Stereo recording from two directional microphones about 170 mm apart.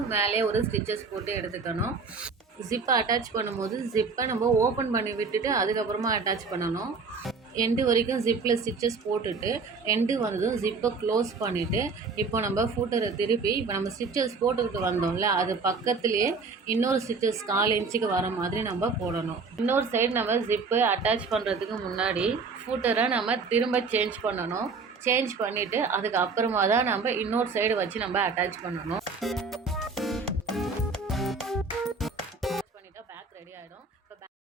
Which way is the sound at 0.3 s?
15° right (ahead or behind).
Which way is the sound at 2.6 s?
20° right (ahead or behind).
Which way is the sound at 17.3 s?
20° right (ahead or behind).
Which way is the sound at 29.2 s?
Centre (ahead or behind).